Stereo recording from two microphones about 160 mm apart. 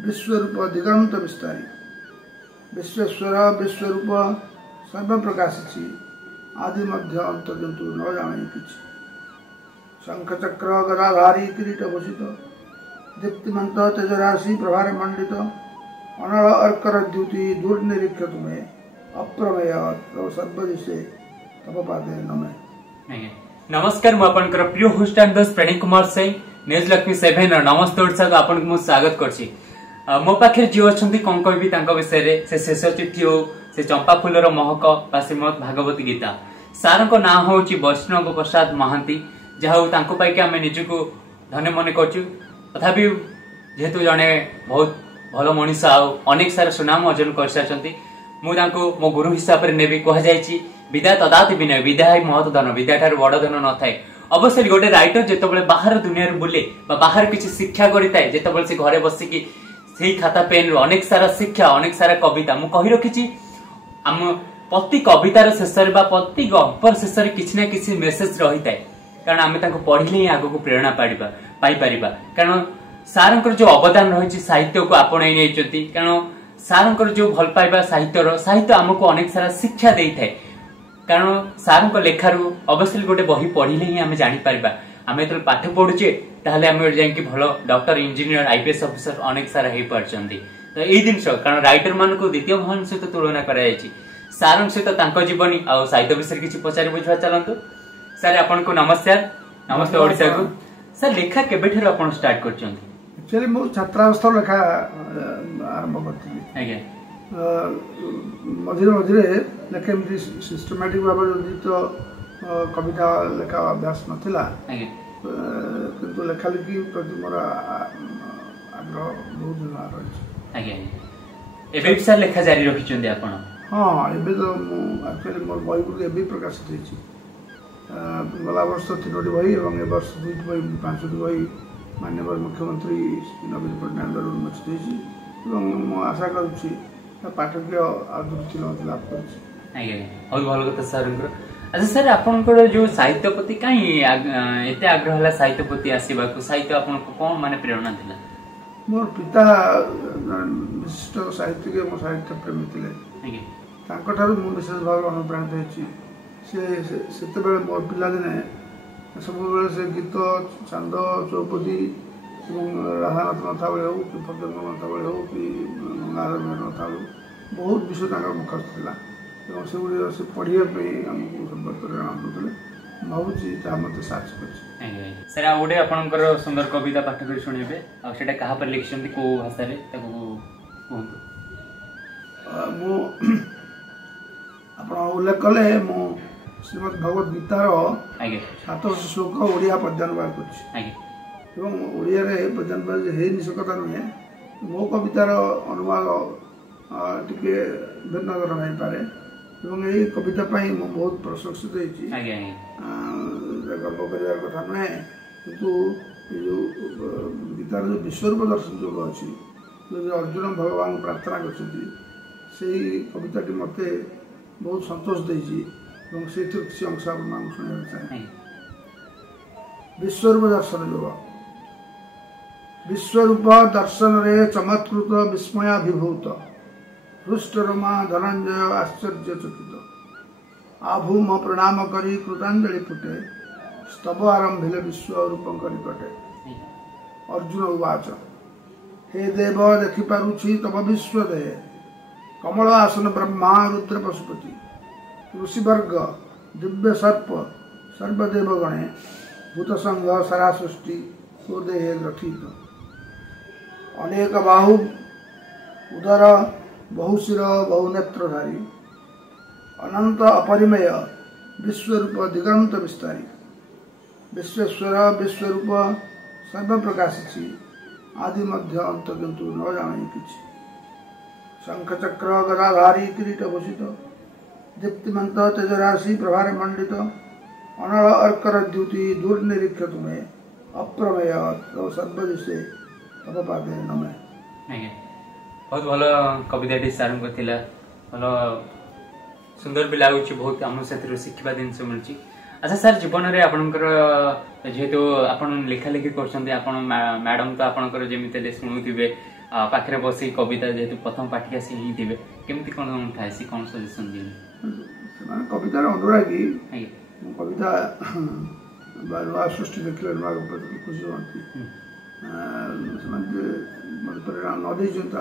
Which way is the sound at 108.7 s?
5° right (ahead or behind).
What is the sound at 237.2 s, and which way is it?
A man's voice, 5° right (ahead or behind).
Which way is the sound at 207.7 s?
10° right (ahead or behind).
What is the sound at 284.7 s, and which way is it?
A man's voice, 10° left (ahead or behind).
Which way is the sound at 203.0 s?
Centre (ahead or behind).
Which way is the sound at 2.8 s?
10° right (ahead or behind).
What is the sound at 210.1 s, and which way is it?
Speech, centre (ahead or behind).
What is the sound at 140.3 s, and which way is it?
A woman's voice, 15° left (ahead or behind).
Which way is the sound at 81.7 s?
15° left (ahead or behind).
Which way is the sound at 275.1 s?
10° right (ahead or behind).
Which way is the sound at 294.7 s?
10° left (ahead or behind).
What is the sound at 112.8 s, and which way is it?
A man's voice, 5° right (ahead or behind).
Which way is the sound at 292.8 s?
10° left (ahead or behind).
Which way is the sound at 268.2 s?
10° right (ahead or behind).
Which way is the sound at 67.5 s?
15° left (ahead or behind).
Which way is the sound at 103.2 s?
5° right (ahead or behind).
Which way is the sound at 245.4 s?
10° right (ahead or behind).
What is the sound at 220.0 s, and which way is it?
Speech, 10° right (ahead or behind).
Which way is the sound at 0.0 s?
10° right (ahead or behind).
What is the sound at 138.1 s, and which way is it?
Speech, 5° right (ahead or behind).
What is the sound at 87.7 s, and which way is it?
Speech, 5° left (ahead or behind).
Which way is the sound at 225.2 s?
10° right (ahead or behind).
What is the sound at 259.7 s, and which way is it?
Speech, 5° right (ahead or behind).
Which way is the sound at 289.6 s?
15° left (ahead or behind).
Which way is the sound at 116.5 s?
5° right (ahead or behind).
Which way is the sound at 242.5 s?
10° right (ahead or behind).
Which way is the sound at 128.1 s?
5° right (ahead or behind).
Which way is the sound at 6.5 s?
Centre (ahead or behind).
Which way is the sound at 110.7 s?
5° right (ahead or behind).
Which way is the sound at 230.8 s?
10° right (ahead or behind).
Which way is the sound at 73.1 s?
15° left (ahead or behind).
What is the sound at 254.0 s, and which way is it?
Speech, 10° right (ahead or behind).